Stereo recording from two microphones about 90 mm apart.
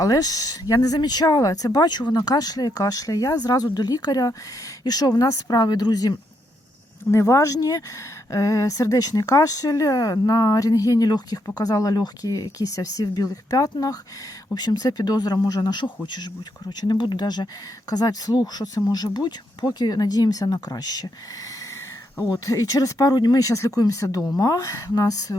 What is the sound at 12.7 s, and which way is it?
Speech, 40° left (ahead or behind).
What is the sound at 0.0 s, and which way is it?
Speech, 45° left (ahead or behind).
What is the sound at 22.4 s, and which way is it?
Speech, 45° left (ahead or behind).